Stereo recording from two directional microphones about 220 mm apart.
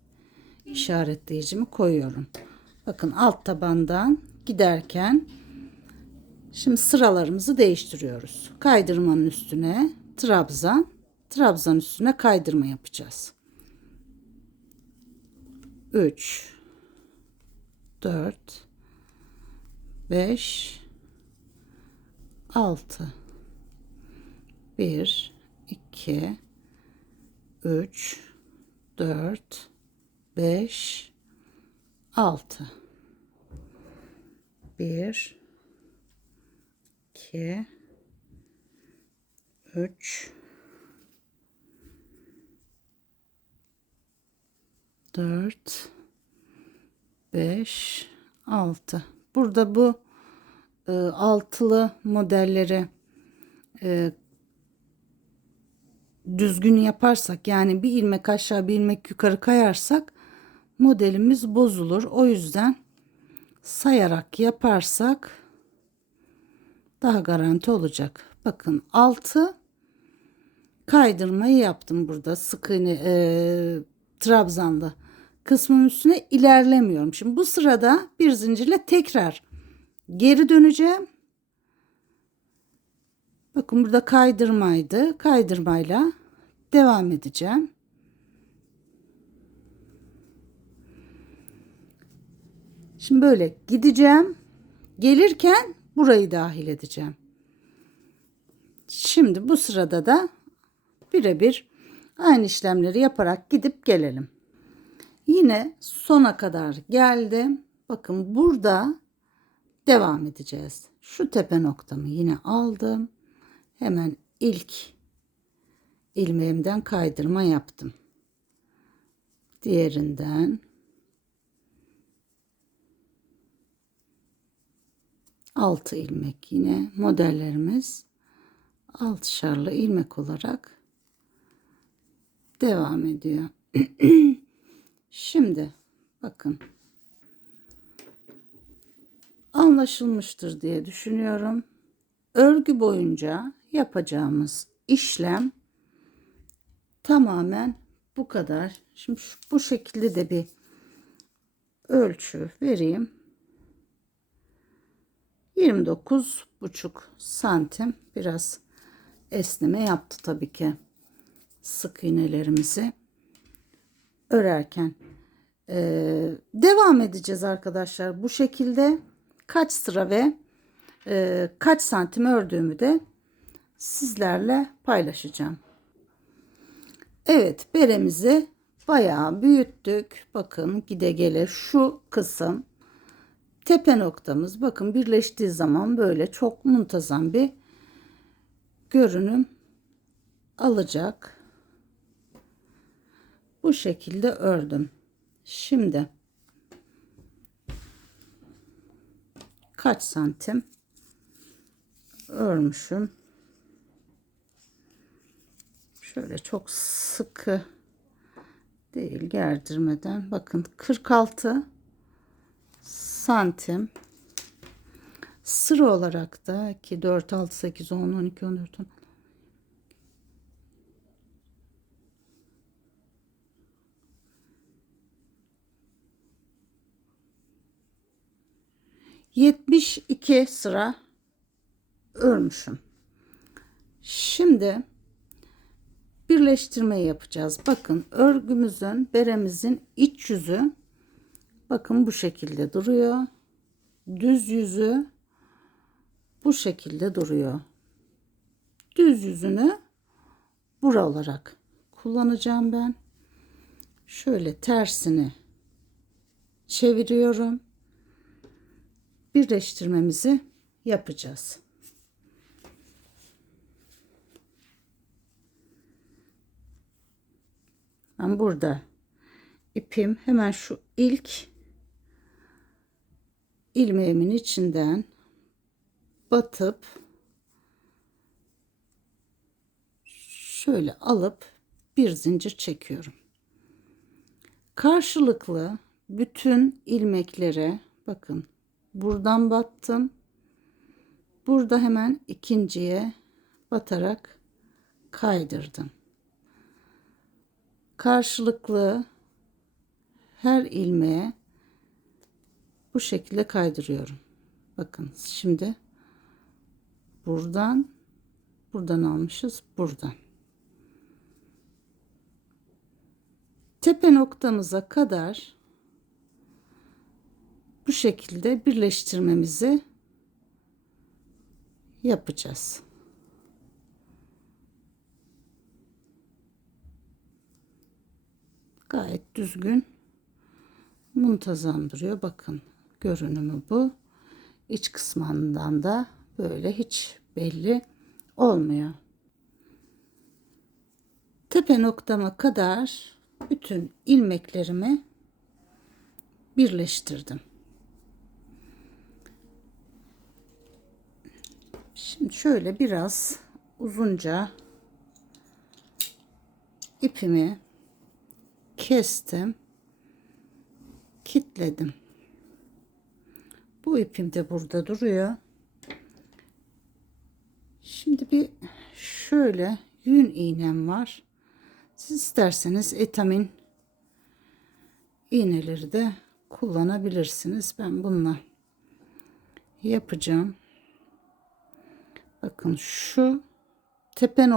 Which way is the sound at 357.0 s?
20° right (ahead or behind).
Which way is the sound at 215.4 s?
25° right (ahead or behind).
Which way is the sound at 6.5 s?
20° right (ahead or behind).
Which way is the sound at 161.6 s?
25° right (ahead or behind).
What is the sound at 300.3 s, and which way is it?
A woman's voice, 25° right (ahead or behind).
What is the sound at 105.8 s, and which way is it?
A woman's voice, 25° right (ahead or behind).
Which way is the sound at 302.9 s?
30° right (ahead or behind).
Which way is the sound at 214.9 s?
Centre (ahead or behind).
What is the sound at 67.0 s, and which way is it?
Speech, 30° right (ahead or behind).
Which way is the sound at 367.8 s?
25° left (ahead or behind).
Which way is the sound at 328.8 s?
30° right (ahead or behind).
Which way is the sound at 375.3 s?
30° right (ahead or behind).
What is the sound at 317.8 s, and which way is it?
A woman's voice, 30° right (ahead or behind).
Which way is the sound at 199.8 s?
25° right (ahead or behind).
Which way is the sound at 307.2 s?
30° right (ahead or behind).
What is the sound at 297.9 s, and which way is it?
A woman's voice, 20° right (ahead or behind).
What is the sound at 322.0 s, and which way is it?
A woman's voice, 30° right (ahead or behind).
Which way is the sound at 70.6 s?
30° right (ahead or behind).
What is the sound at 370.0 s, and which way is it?
Speech, 30° right (ahead or behind).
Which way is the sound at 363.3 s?
30° right (ahead or behind).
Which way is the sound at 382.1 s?
30° right (ahead or behind).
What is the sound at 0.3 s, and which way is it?
A woman's voice, 25° right (ahead or behind).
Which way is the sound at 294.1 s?
25° right (ahead or behind).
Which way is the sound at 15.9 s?
30° right (ahead or behind).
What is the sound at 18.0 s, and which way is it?
Speech, 30° right (ahead or behind).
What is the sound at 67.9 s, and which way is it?
A woman's voice, 30° right (ahead or behind).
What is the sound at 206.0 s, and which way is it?
Speech, 5° right (ahead or behind).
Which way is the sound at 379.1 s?
30° right (ahead or behind).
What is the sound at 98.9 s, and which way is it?
Speech, 30° right (ahead or behind).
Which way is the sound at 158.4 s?
15° right (ahead or behind).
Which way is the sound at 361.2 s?
30° right (ahead or behind).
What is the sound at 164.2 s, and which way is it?
Speech, 10° right (ahead or behind).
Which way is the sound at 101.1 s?
30° right (ahead or behind).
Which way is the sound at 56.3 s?
40° right (ahead or behind).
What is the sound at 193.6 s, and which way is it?
Speech, 35° right (ahead or behind).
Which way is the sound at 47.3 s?
35° right (ahead or behind).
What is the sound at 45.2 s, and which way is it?
Speech, 40° right (ahead or behind).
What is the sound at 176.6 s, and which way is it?
Speech, 20° right (ahead or behind).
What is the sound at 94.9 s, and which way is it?
A woman's voice, 25° right (ahead or behind).